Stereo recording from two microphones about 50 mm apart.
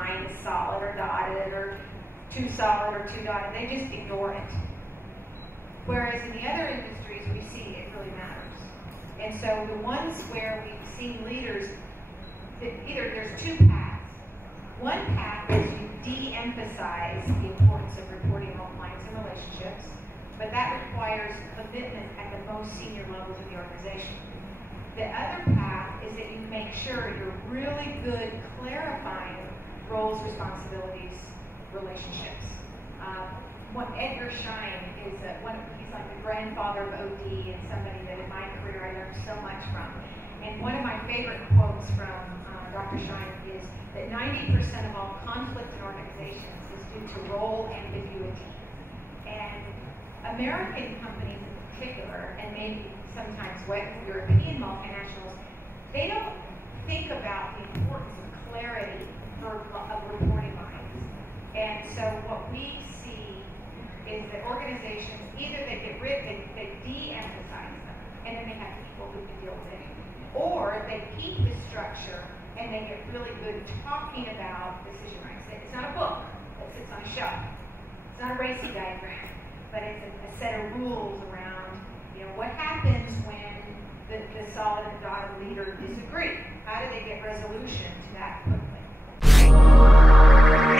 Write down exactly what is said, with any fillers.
line is solid or dotted or too solid or too dotted. They just ignore it. Whereas in the other industries, we see it really matters. And so the ones where we've seen leaders, either there's two paths. One path is you de-emphasize the importance of reporting on clients and relationships, but that requires commitment at the most senior levels of the organization. The other path is that you make sure you're really good clarifying roles, responsibilities, relationships. Um, what Edgar Schein is, a, one, he's like the grandfather of O D and somebody that in my career I learned so much from. And one of my favorite quotes from uh, Doctor Schein is that ninety percent of all conflict in organizations is due to role ambiguity. And American companies in particular, and maybe sometimes European multinationals, they don't think about the importance of clarity for, of reporting lines. And so what we see is that organizations, either they get rid, they, they de-emphasize them, and then they have people who can deal with it, or they keep the structure and they get really good talking about decision rights. It's not a book that sits on a shelf. It's not a Racey diagram, but it's a, a set of rules around, you know, what happens when the, the solid and dotted leader disagree? How do they get resolution to that quickly?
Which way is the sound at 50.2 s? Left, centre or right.
Left.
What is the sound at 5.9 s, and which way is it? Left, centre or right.
A woman's voice, left.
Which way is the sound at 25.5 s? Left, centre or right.
Left.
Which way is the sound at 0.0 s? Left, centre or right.
Left.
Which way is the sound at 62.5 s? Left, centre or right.
Left.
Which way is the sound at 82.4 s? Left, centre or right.
Left.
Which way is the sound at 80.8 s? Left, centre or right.
Left.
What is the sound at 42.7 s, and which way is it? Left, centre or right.
A woman's voice, left.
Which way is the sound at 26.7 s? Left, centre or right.
Left.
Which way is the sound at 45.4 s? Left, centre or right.
Left.